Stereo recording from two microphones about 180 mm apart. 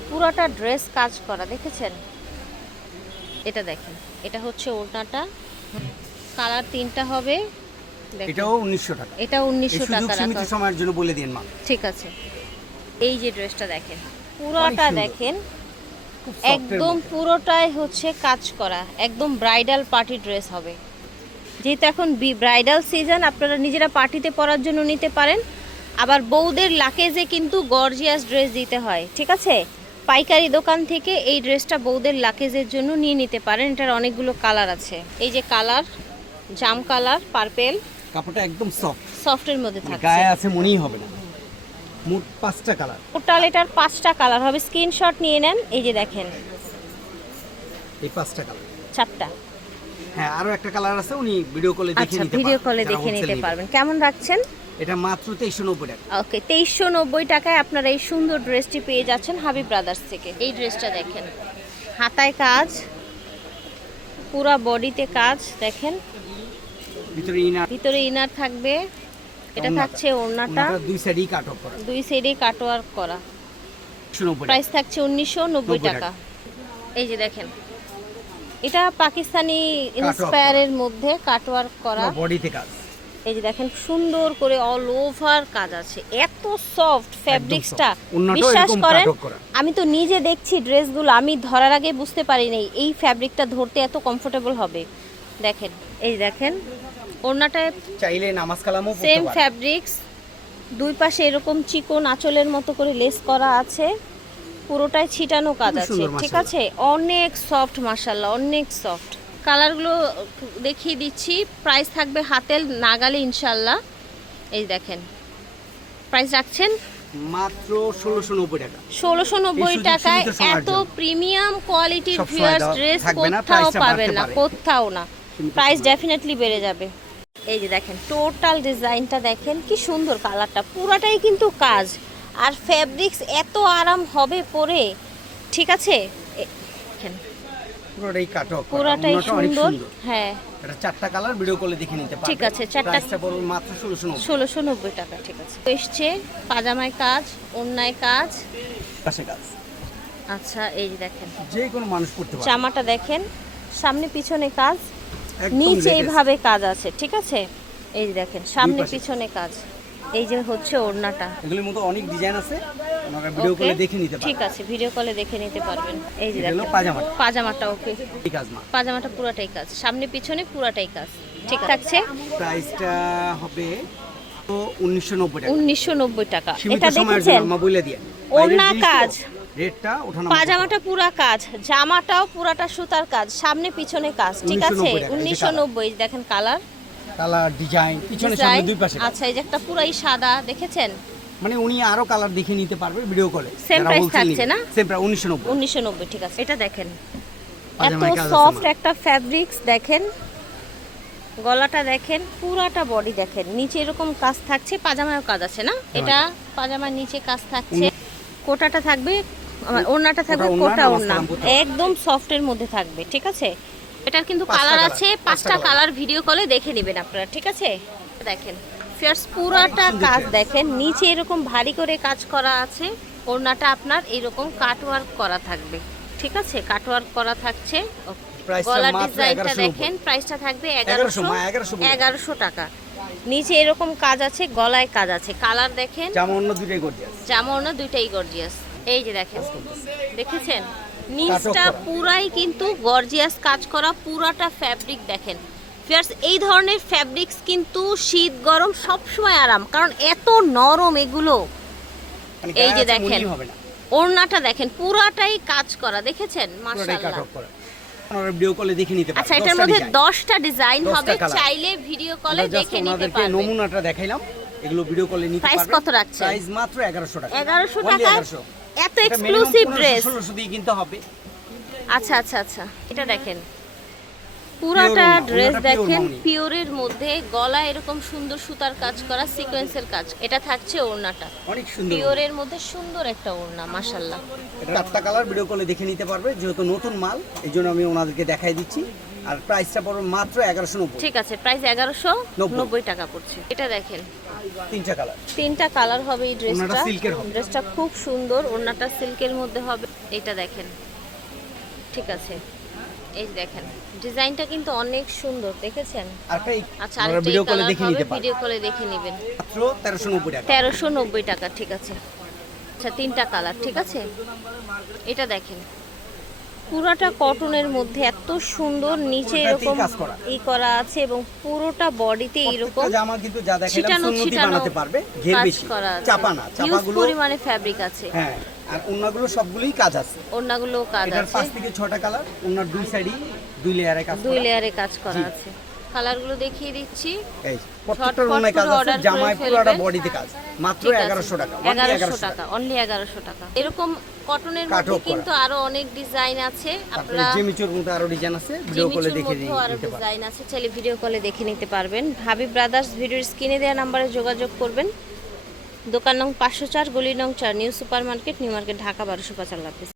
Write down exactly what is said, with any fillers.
পুরোটা ড্রেস কাজ করা, দেখেছেন? এটা দেখেন, এটা হচ্ছে ওড়নাটা, কালার তিনটা হবে। এটাও উনিশশো টাকা, এটা উনিশশো টাকা সীমিত সময়ের জন্য বলে দিন মা। ঠিক আছে। এই যে ড্রেসটা দেখেন, পুরোটা দেখেন একদম পুরোটাই হচ্ছে কাজ করা, একদম ব্রাইডাল পার্টি ড্রেস হবে। যেহেতু এখন ব্রাইডাল সিজন, আপনারা নিজেরা পার্টিতে পরার জন্য নিতে পারেন। আবার বউদের লাকেজে কিন্তু গর্জিয়াস ড্রেস দিতে হয়, ঠিক আছে? পাইকারি দোকান থেকে এই ড্রেসটা বউদের লাকেজের জন্য নিয়ে নিতে পারেন। এটার অনেকগুলো কালার আছে। এই যে কালার, জাম কালার, পার্পল, কাপড়টা একদম সফট, সফটের মধ্যে থাকে, গায়ে আছে মনেই হবে না। মোট পাঁচটা কালার, টোটাল এটার পাঁচটা কালার হবে। স্ক্রিনশট নিয়ে নেন। এই যে দেখেন, এই পাঁচটা কালার, চারটা। হ্যাঁ, আরো একটা কালার আছে, উনি ভিডিও কলে দেখে নিতে পারবেন। আচ্ছা, ভিডিও কলে দেখে নিতে পারবেন। কেমন রাখছেন? এটা মাত্র তেইশশো নব্বই টাকা। ওকে, তেইশশো নব্বই টাকায় আপনারা এই সুন্দর ড্রেসটি পেয়ে যাচ্ছেন হাবিব ব্রাদার্স থেকে। এই ড্রেসটা দেখেন, হাতায় কাজ, পুরো বডিতে কাজ, দেখেন ভিতরে ইনার, ভিতরে ইনার থাকবে। এটা থাকছে ওড়নাটা, দুই সাইডেই কাটওয়ার্ক করা, দুই সাইডেই কাটওয়ার্ক করা। প্রাইস থাকছে উনিশশো নব্বই টাকা। এই যে দেখেন, এটা পাকিস্তানি ইন্সপায়ারের মধ্যে কাটওয়ার্ক করা, বডিতে কাজ। এই যে দেখেন, সুন্দর করে অল ওভার কাজ আছে, এত সফট ফ্যাব্রিক্সটা, বিশ্বাস করেন আমি তো নিজে দেখছি ড্রেসগুলো, আমি ধরার আগে বুঝতে পারি নাই এই ফ্যাব্রিকটা ধরতে এত কমফোর্টেবল হবে। দেখেন, এই দেখেন ওড়নাটা চাইলে নামাজ কালামও পরতে পারে, সেম ফ্যাব্রিক্স, দুই পাশে এরকম চিকন আঁচলের মতো করে লেস করা আছে, পুরোটাই ছিটানো কাজ আছে, ঠিক আছে? অনেক সফট, মাশাআল্লাহ অনেক সফট। কালারগুলো দেখিয়ে দিচ্ছি, প্রাইস থাকবে হাতের নাগালে ইনশাআল্লাহ। এই দেখেন, প্রাইস রাখছেন মাত্র ষোলোশো নব্বই টাকা। ষোলোশো নব্বই টাকায় এত প্রিমিয়াম কোয়ালিটির ভিউয়ার্স ড্রেস কোথাও পাবেন না, কোথাও না। প্রাইস ডেফিনেটলি বেড়ে যাবে। এই যে দেখেন, টোটাল ডিজাইনটা দেখেন, কি সুন্দর কালারটা, পুরাটাই কিন্তু কাজ, আর ফ্যাব্রিক্স এত আরাম হবে পরে, ঠিক আছে? দেখেন পুরোটাই কাটওয়ার্ক, পুরোটাই সুন্দর। হ্যাঁ, এটা চারটা কালার, ভিডিও কলে দেখে নিতে পারবেন। ঠিক আছে, চারটা, প্রাইসটা পড়বে মাত্র ষোলোশো নব্বই টাকা। ঠিক আছে। এসছে পাজামায় কাজ, ওড়নায় কাজ, পাশে কাজ। আচ্ছা, এই যে দেখেন, যে কোনো মানুষ পরতে পারে। জামাটা দেখেন, সামনে পিছনে কাজ, নিচে এইভাবে কাজ আছে, ঠিক আছে? এই যে দেখেন, সামনে পিছনে কাজ। এই যে হচ্ছে ওড়নাটা, এগুলোর মধ্যে অনেক ডিজাইন আছে, আপনারা ভিডিও কলে দেখে নিতে পারবেন। ঠিক আছে, ভিডিও কলে দেখে নিতে পারবেন। এই যে দেখেন পাজামাটা, পাজামাটা ওকে, ঠিক আছে মা, পাজামাটা পুরাটাই কাজ, সামনে পিছনে পুরাটাই কাজ, ঠিক আছে? প্রাইসটা হবে তো উনিশশো নব্বই টাকা। উনিশশো নব্বই টাকা। এটা দেখেছেন মা, বলে দিয়ে ওড়না কাজ, রেটটা ওঠানো, পাজামাটা পুরা কাজ, জামাটাও পুরাটা সুতার কাজ, সামনে পিছনে কাজ, ঠিক আছে? উনিশশো নব্বই। দেখেন কালার, কালার ডিজাইন, পিছনে সামনে দুই পাশে। আচ্ছা, এই যে একটা পুরাই সাদা, দেখেছেন? মানে উনি আরো কালার দেখে নিতে পারবে ভিডিও কলে। সেম প্রাইস থাকছে না? সেম প্রাইস উনিশশো নব্বই। উনিশশো নব্বই, ঠিক আছে। এটা দেখেন, এত সফট একটা ফ্যাব্রিক্স দেখেন, গলাটা দেখেন, পুরাটা বডি দেখেন, নিচে এরকম কাজ থাকছে, পাজামায়ও কাজ আছে না, এটা পাজামার নিচে কাজ থাকছে, কোটাটা থাকবে, ওড়নাটা থাকবে কোটা ওড়না, একদম সফটের মধ্যে থাকবে, ঠিক আছে। এটার কিন্তু কালার আছে, পাঁচটা কালার ভিডিও কলে দেখে নেবেন আপনারা, ঠিক আছে। দেখেন ফিয়ার্স পুরাটা কাজ দেখেন, নিচে এরকম ভারী করে কাজ করা আছে, ওড়নাটা আপনার এরকম কাটওয়ার্ক করা থাকবে, ঠিক আছে, কাটওয়ার্ক করা থাকছে। গলার ডিজাইনটা দেখেন, প্রাইসটা থাকবে এগারোশো এগারোশো টাকা। নিচে এরকম কাজ আছে, গলায় কাজ আছে, কালার দেখেন, জামা ওড়না দুইটাই গর্জিয়াস, জামা ওড়না দুইটাই গর্জিয়াস। এই যে দেখেন, দেখেছেন নিচটা পুরাই কিন্তু গর্জিয়াস কাজ করা, পুরাটা ফ্যাব্রিক দেখেন। ফিয়ার্স এই ধরনের ফ্যাব্রিক্স কিন্তু শীত গরম সব সময় আরাম, কারণ এত নরম এগুলো। এই যে দেখেন ওড়নাটা দেখেন, পুরাটাই কাজ করা, দেখেছেন মাশাআল্লাহ। আপনারা ভিডিও কলে দেখে নিতে পারেন। আচ্ছা এটার মধ্যে দশটা ডিজাইন হবে, চাইলে ভিডিও কলে দেখে নিতে পারবেন। নমুনাটা দেখাইলাম, এগুলো ভিডিও কলে নিতে পারবেন। প্রাইস কত রাখছেন? প্রাইস মাত্র এগারোশো টাকা। এগারোশো টাকা এত এক্সক্লুসিভ ড্রেস ষোলোশো দিয়ে কিনতে হবে। আচ্ছা আচ্ছা আচ্ছা এটা দেখেন, পুরাটা ড্রেস দেখেন, পিওরের মধ্যে, গলা এরকম সুন্দর সুতার কাজ করা, সিকোয়েন্সের কাজ, এটা থাকছে ওড়নাটা অনেক সুন্দর, পিওরের মধ্যে সুন্দর একটা ওড়না মাশাআল্লাহ। এটা আটটা কালার ভিডিও কলে দেখে নিতে পারবে, যেহেতু নতুন মাল এইজন্য আমি ওনাদেরকে দেখাই দিচ্ছি। আর প্রাইসটা পড়বে মাত্র এগারোশো নব্বই। ঠিক আছে, প্রাইস এগারোশো নব্বই টাকা পড়ছে। এটা দেখেন তিনটা কালার, তিনটা কালার হবে এই ড্রেসটা, ড্রেসটা খুব সুন্দর, ওড়নাটা সিল্কের মধ্যে হবে। এটা দেখেন, ঠিক আছে, এই দেখেন ডিজাইনটা কিন্তু অনেক সুন্দর, দেখেছেন। আচ্ছা আরেকটা ভিডিও কলে দেখে নিতে পারবেন, ভিডিও কলে দেখে নেবেন, মাত্র তেরোশো নব্বই টাকা। তেরোশো নব্বই টাকা, ঠিক আছে। আচ্ছা তিনটা কালার, ঠিক আছে। এটা দেখেন পুরোটা কটনের মধ্যে এত সুন্দর, নিচে এরকম ই করা আছে এবং পুরোটা বডিতে এরকম জামা কিন্তু যা দেখাইলাম সুন্নতি বানাতে পারবে, ঘের বেশি, চাপা না, চাপাগুলো পরিমাণে ফ্যাব্রিক আছে। হ্যাঁ আর ওন্নাগুলো সবগুলোই কাজ আছে, ওন্নাগুলো কাজ আছে। এর পাঁচ থেকে ছয়টা কালার, ওন্নার দুই সাইডই দুই লেয়ারে কাজ করা, দুই লেয়ারে কাজ করা আছে। কালারগুলো দেখিয়ে দিচ্ছি, এই প্রত্যেকটার ওন্নায় কাজ আছে, জামায় পুরোটা বডিতে কাজ, মাত্র এগারোশো টাকা। এগারোশো টাকা, অনলি এগারোশো টাকা। এরকম কটনের মধ্যে কিন্তু আরো অনেক ডিজাইন আছে, আপনারা জেমিচুর মধ্যে আরো ডিজাইন আছে, ভিডিও কলে দেখে নিতে পারবেন। ডিজাইন আছে, চাইলে ভিডিও কলে দেখে নিতে পারবেন। হাবিব ব্রাদার্স ভিডিওর স্ক্রিনে দেওয়া নম্বরে যোগাযোগ করবেন। দোকান নং পাঁচশো চার, গলি নং চার, new super market, new market, Dhaka বারোশো পাঁচ। আল্লাহ হাফেজ।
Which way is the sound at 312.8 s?
10° left (ahead or behind).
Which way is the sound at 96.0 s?
10° left (ahead or behind).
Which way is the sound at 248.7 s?
25° left (ahead or behind).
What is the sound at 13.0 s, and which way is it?
Speech, 10° left (ahead or behind).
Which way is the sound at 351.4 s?
5° left (ahead or behind).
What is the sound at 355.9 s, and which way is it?
Speech, 5° right (ahead or behind).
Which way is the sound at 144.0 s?
5° left (ahead or behind).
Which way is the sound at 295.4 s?
20° left (ahead or behind).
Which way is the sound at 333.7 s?
10° left (ahead or behind).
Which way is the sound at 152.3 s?
Centre (ahead or behind).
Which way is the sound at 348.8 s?
5° right (ahead or behind).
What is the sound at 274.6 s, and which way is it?
Speech, 20° left (ahead or behind).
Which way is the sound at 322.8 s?
15° left (ahead or behind).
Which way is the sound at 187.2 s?
25° left (ahead or behind).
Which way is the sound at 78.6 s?
10° left (ahead or behind).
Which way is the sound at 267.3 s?
25° left (ahead or behind).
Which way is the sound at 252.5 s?
10° left (ahead or behind).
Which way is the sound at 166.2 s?
10° left (ahead or behind).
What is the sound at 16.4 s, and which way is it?
Speech, 5° left (ahead or behind).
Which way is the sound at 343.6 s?
5° right (ahead or behind).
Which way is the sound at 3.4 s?
5° left (ahead or behind).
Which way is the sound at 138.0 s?
Centre (ahead or behind).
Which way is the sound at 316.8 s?
25° left (ahead or behind).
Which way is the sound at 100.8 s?
15° left (ahead or behind).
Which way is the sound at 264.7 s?
Centre (ahead or behind).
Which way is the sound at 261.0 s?
5° right (ahead or behind).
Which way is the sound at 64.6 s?
Centre (ahead or behind).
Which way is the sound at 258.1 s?
Centre (ahead or behind).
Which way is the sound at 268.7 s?
15° left (ahead or behind).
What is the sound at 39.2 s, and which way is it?
Speech, centre (ahead or behind).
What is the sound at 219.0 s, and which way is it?
A woman's voice, 15° left (ahead or behind).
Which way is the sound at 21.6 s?
10° left (ahead or behind).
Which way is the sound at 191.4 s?
25° left (ahead or behind).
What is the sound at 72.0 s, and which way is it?
Speech, 5° left (ahead or behind).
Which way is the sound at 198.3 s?
20° left (ahead or behind).